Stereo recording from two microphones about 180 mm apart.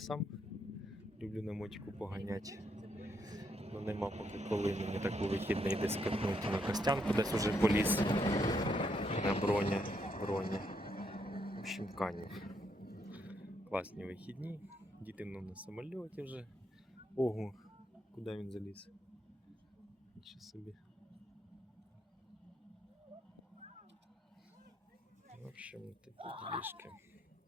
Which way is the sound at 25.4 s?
5° right (ahead or behind).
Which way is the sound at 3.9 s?
40° right (ahead or behind).